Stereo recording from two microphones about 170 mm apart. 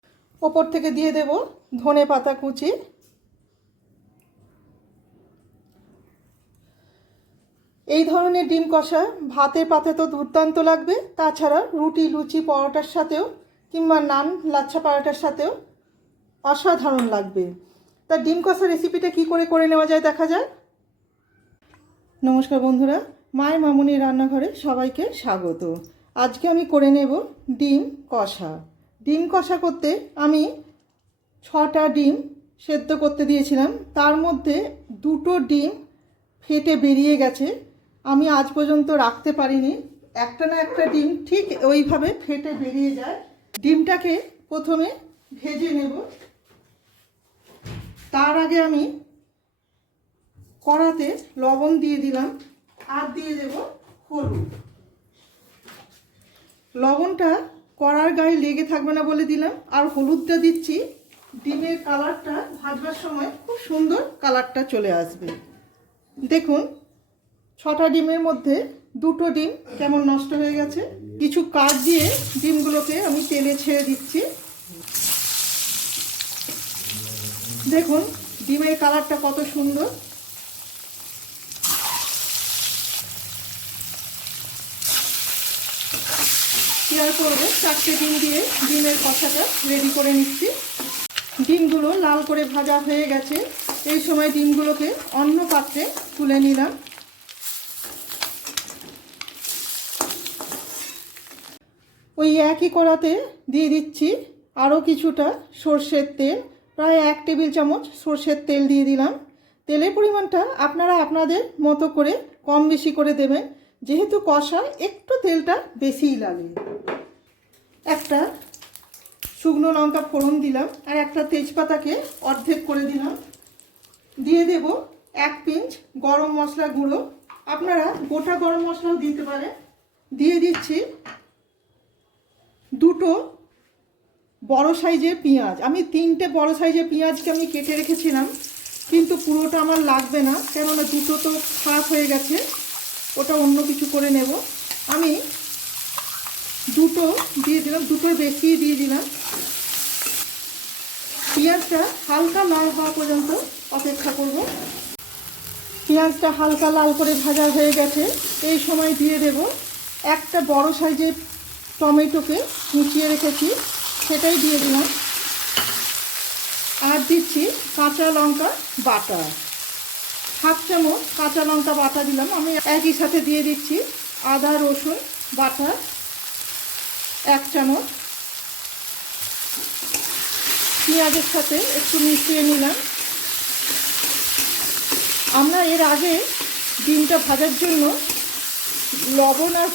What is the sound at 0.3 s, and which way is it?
A woman's voice, 30° right (ahead or behind).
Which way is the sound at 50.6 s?
65° right (ahead or behind).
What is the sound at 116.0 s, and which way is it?
A woman's voice, 60° left (ahead or behind).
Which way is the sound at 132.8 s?
60° right (ahead or behind).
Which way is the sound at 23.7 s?
40° right (ahead or behind).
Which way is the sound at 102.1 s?
30° right (ahead or behind).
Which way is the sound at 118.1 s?
50° right (ahead or behind).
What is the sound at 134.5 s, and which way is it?
A woman's voice, 45° right (ahead or behind).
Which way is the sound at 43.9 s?
35° right (ahead or behind).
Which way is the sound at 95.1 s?
65° right (ahead or behind).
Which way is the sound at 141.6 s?
50° right (ahead or behind).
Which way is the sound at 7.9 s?
30° right (ahead or behind).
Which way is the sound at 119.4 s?
45° right (ahead or behind).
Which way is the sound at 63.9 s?
70° right (ahead or behind).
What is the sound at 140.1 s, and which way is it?
A woman's voice, 45° right (ahead or behind).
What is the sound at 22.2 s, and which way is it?
A woman's voice, 35° right (ahead or behind).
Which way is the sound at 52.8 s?
60° right (ahead or behind).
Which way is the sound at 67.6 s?
30° right (ahead or behind).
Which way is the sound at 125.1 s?
75° right (ahead or behind).